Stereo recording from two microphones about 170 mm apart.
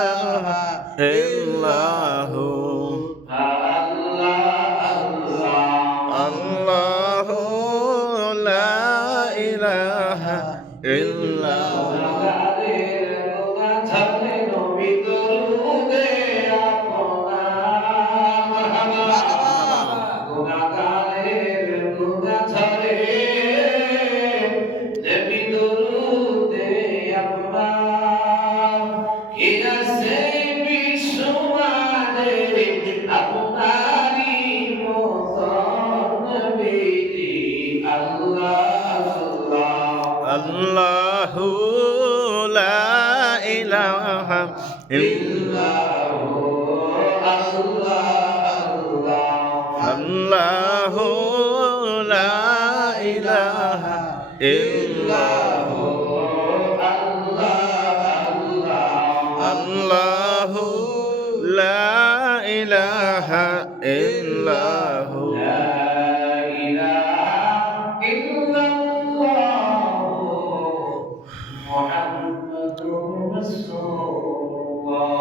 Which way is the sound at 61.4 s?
Centre (ahead or behind).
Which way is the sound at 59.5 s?
Centre (ahead or behind).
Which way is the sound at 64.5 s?
70° left (ahead or behind).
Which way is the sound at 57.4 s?
75° left (ahead or behind).